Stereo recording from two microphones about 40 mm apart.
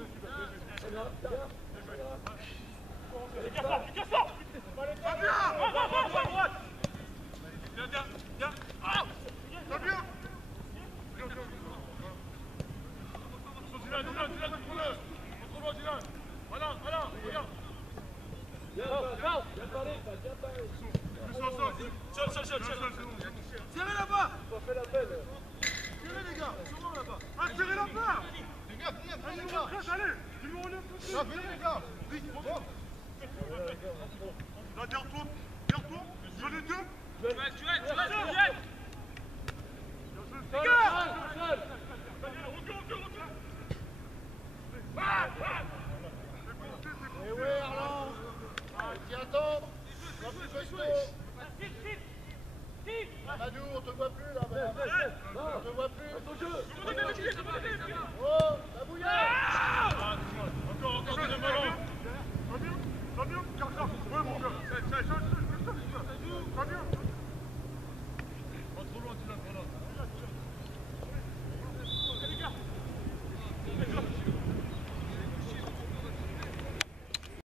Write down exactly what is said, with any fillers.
Tirez là-bas. On fait l'appel. Tirez les gars, sûrement là-bas. Ah, tirez là-bas. Les gars, les gars, allez, les gars. Allez, tu me relèves tout de suite. Venez les gars. Vite, bon. Là, derrière-toi, derrière-toi. Sur les deux. Tu es, tu es, tu es, tu es. Les gars. Recule, recule, recule. Ah, ah. Et ouais, Arlan. Tiens, attends. Va plus costaud. Amadou, on te voit plus là, on te voit plus. Oh, la bouillard. Encore, encore, deuxième ballon. Va bien, va bien, garde ça. Ouais, mon gars. Ça joue. Va bien. Pas trop loin, tu l'as pas là. Les gars.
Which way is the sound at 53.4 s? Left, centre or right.
Centre.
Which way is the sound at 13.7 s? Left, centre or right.
Left.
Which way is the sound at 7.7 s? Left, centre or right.
Centre.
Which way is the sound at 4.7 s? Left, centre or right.
Centre.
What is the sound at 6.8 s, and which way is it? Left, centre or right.
Basketball bounce, centre.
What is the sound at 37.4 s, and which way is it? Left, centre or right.
Speech, centre.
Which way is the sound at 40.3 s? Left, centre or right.
Centre.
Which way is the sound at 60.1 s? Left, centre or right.
Centre.